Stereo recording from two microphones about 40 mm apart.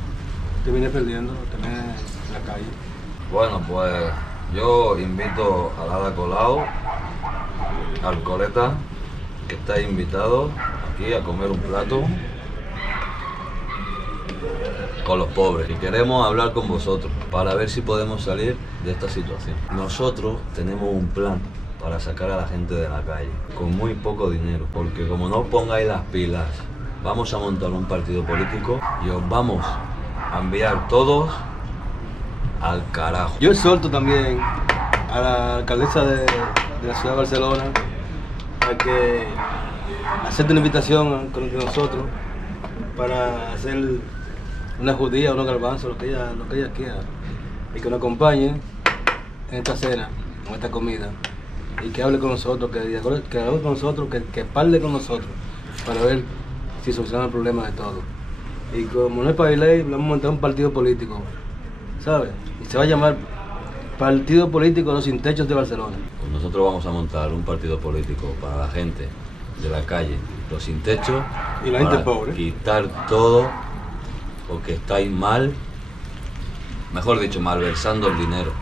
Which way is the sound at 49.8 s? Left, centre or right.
Left.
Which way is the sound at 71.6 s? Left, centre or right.
Left.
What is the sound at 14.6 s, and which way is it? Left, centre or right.
Speech, centre.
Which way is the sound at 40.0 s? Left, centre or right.
Left.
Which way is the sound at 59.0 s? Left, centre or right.
Left.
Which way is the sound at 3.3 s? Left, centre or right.
Centre.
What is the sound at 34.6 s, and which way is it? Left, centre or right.
A man's voice, centre.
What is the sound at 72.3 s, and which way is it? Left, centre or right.
Speech, centre.